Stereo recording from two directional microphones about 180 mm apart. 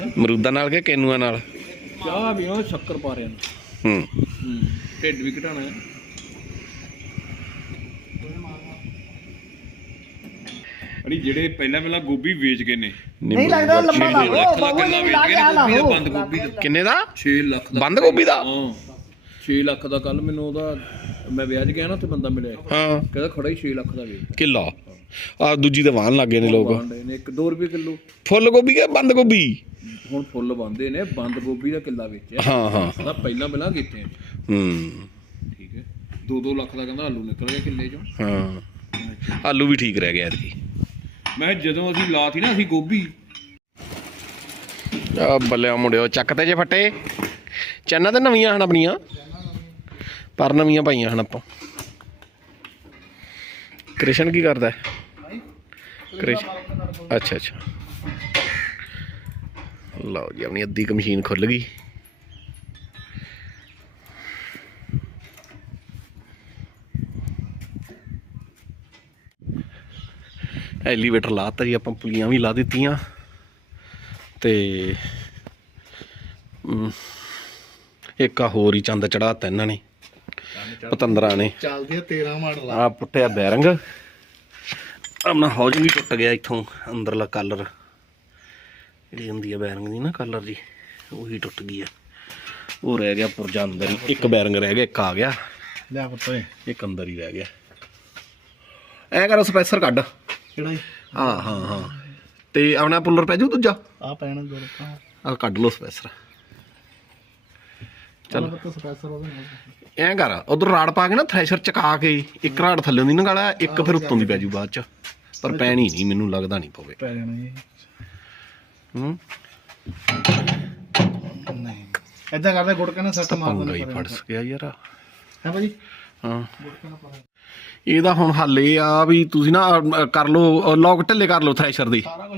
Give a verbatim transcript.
ਮਰੂਦਾਂ ਨਾਲ ਕਿ ਕੈਨੂਆਂ ਨਾਲ? ਚਾਹ ਵੀ ਉਹ ਸ਼ੱਕਰ ਪਾ ਰਹੇ ਨੇ। ਹੂੰ ਹੂੰ ਢਿੱਡ ਵੀ ਘਟਾਉਣਾ ਹੈ। ਅੜੀ ਜਿਹੜੇ ਪਹਿਲਾਂ ਪਹਿਲਾਂ ਗੋਭੀ ਵੇਚ ਗਏ ਨੇ, ਨਹੀਂ ਲੱਗਦਾ ਲੰਮਾ ਲਾਓ ਬਾਬੂ ਜੀ, ਲਾ ਕੇ ਆ ਲਾਓ ਬੰਦ ਗੋਭੀ ਦਾ। ਕਿੰਨੇ ਦਾ? ਛੇ ਲੱਖ ਦਾ ਬੰਦ ਗੋਭੀ ਦਾ। ਹਾਂ ਛੇ ਲੱਖ ਦਾ। ਕੱਲ ਮੈਨੂੰ ਉਹਦਾ ਮੈਂ ਵਿਆਹ 'ਚ ਗਿਆ ਨਾ, ਉੱਥੇ ਬੰਦਾ ਮਿਲਿਆ, ਹਾਂ ਕਹਿੰਦਾ ਖੜਾ ਹੀ ਛੇ ਲੱਖ ਦਾ ਵੇ ਕਿੱਲਾ। ਆ ਦੂਜੀ ਤਾਂ ਵਾਹਣ ਲੱਗ ਗਏ ਨੇ ਲੋਕ, ਇੱਕ ਦੋ ਰੁਪਏ ਕਿਲੋ। ਫੁੱਲ ਗੋਭੀ ਕਿ ਬੰਦ ਗੋਭੀ? ਹੁਣ ਫੁੱਲ ਬੰਦੇ ਨੇ, ਬੰਦ ਗੋਭੀ ਦਾ ਕਿੱਲਾ ਵੇਚਿਆ। ਹਾਂ ਹਾਂ ਪਹਿਲਾਂ ਪਹਿਲਾਂ ਕੀਤੇ। ਹੂੰ ਠੀਕ ਹੈ। ਦੋ ਦੋ ਲੱਖ ਦਾ ਕਹਿੰਦਾ ਆਲੂ ਨਿਕਲ ਗਿਆ ਕਿੱਲੇ 'ਚੋਂ। ਹਾਂ ਆਲੂ ਵੀ ਠੀਕ ਰਹਿ ਗਿਆ ਐਤਕੀ। ਮੈਂ ਜਦੋਂ ਅਸੀਂ ਲਾਤੀ ਨਾ ਅਸੀਂ ਗੋਭੀ, ਆ ਬੱਲਿਆ ਮੁੰਡਿਓ ਚੱਕ ਤੇ ਜੇ ਫੱਟੇ। ਚੈਨਾਂ ਤੇ ਨਵੀਆਂ ਹਨ ਆਪਣੀਆਂ, ਪਰ ਨਵੀਆਂ ਪਾਈਆਂ ਹਨ ਆਪਾਂ। ਕ੍ਰਿਸ਼ਨ ਕੀ ਕਰਦਾ? ਕ੍ਰਿਸ਼ਨ ਅੱਛਾ ਅੱਛਾ। ਲਓ ਜੀ ਆਪਣੀ ਅੱਧੀ ਕੁ ਮਸ਼ੀਨ ਖੁੱਲ ਗਈ। ਐਲੀਵੇਟਰ ਲਾਤਾ ਜੀ ਆਪਾਂ, ਪੁਲੀਆਂ ਵੀ ਲਾ ਦਿੱਤੀਆਂ ਤੇ ਇੱਕ ਆ ਹੋਰ ਹੀ ਚੰਦ ਚੜਾਤਾ ਇਹਨਾਂ ਨੇ, ਪਤੰਦਰਾਂ ਨੇ। ਚੱਲਦੀ ਆ ਤੇਰਾਂ ਮਾਡਲ ਆ। ਪੁੱਟਿਆ ਬੈਰੰਗ, ਆਪਣਾ ਹੌਜ ਵੀ ਟੁੱਟ ਗਿਆ ਇੱਥੋਂ ਅੰਦਰਲਾ ਕਲਰ ਜਿਹੜੀ ਹੁੰਦੀ ਆ ਬੈਰੰਗ ਦੀ ਨਾ ਕਲਰ ਜੀ, ਉਹੀ ਟੁੱਟ ਗਈ ਆ। ਉਹ ਰਹਿ ਗਿਆ ਪੁਰਜਾ ਅੰਦਰ ਹੀ, ਇੱਕ ਬੈਰੰਗ ਰਹਿ ਗਿਆ, ਇੱਕ ਆ ਗਿਆ ਲਿਆ ਪੁੱਤ, ਇੱਕ ਅੰਦਰ ਹੀ ਰਹਿ ਗਿਆ। ਐਂ ਕਰ ਸਪੈਸਰ ਕੱਢ। ਕਿਹੜਾ? ਹਾਂ ਹਾਂ ਹਾਂ। ਤੇ ਆਪਣਾ ਪੁੱਲਰ ਪੈ ਜਾਊ ਦੂਜਾ ਆ ਪੈਣਾ ਦੋ ਰੁਪਏ ਆ, ਕੱਢ ਲਓ ਸਪੈਸਰ। ਚੱਲ ਐਂ ਕਰ ਉਧਰ ਰਾੜ ਪਾ ਕੇ ਨਾ ਥ੍ਰੈਸ਼ਰ ਚਕਾ ਕੇ, ਇੱਕ ਰਾੜ ਥੱਲੇ ਦੀ ਨਿਕਾਲਿਆ, ਇੱਕ ਫਿਰ ਉੱਤੋਂ ਦੀ ਪੈ ਜੂ ਬਾਅਦ ਚ, ਪਰ ਪੈਣੀ ਨਹੀਂ ਮੈਨੂੰ ਲੱਗਦਾ, ਨਹੀਂ ਪਵੇ। ਪੈ ਜਾਣਾ ਜੀ। ਹੂੰ ਨਹੀਂ ਏਦਾਂ ਕਰਦਾ ਗੁੜਕਾ ਨਾ ਸੱਟ ਮਾਰ ਦਿੰਦਾ। ਗਈ ਫੜਸ ਗਿਆ ਯਾਰ। ਹੈ ਭਾਜੀ? ਹਾਂ ਇਹਦਾ ਹੁਣ ਹੱਲ ਇਹ ਆ ਵੀ ਤੁਸੀਂ ਨਾ ਕਰ ਲਓ, ਲੋਕ ਢਿੱਲੇ ਕਰ ਲਓ ਥ੍ਰੈਸ਼ਰ ਦੀ।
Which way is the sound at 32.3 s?
45° left (ahead or behind).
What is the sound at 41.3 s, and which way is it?
Cutlery, 65° left (ahead or behind).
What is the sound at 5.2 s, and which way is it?
A man's voice, 30° left (ahead or behind).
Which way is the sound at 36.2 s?
35° left (ahead or behind).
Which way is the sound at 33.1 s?
20° left (ahead or behind).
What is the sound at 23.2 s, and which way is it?
Speech, 15° left (ahead or behind).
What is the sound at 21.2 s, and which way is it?
A man's voice, 20° left (ahead or behind).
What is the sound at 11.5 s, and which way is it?
A man's voice, 65° left (ahead or behind).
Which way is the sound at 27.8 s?
50° left (ahead or behind).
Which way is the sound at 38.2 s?
20° left (ahead or behind).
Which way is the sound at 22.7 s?
40° left (ahead or behind).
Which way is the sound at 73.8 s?
25° left (ahead or behind).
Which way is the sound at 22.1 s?
15° left (ahead or behind).